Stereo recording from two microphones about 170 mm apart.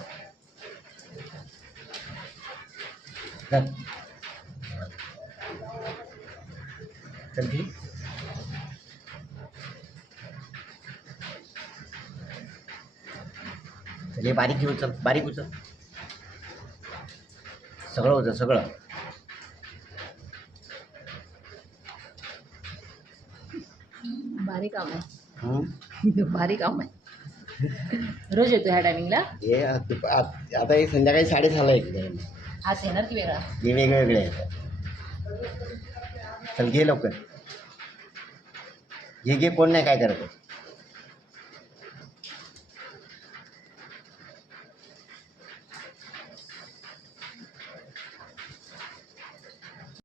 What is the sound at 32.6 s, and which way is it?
A woman's voice, 20° right (ahead or behind).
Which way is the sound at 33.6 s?
10° left (ahead or behind).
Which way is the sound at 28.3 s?
20° right (ahead or behind).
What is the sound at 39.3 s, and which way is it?
Speech, 10° left (ahead or behind).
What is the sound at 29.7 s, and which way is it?
Speech, 70° left (ahead or behind).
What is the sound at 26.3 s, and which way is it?
Speech, 15° right (ahead or behind).